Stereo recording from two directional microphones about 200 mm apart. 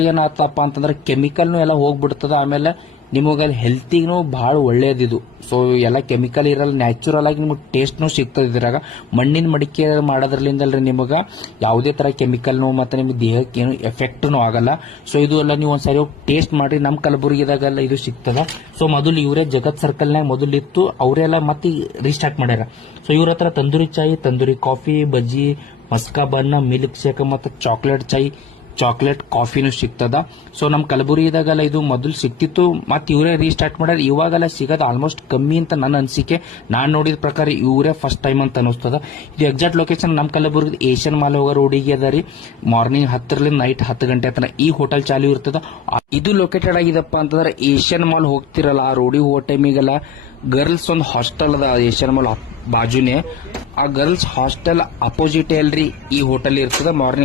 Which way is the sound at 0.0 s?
35° left (ahead or behind).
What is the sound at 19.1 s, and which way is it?
A man's voice, 30° left (ahead or behind).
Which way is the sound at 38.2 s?
35° left (ahead or behind).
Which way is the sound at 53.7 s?
45° left (ahead or behind).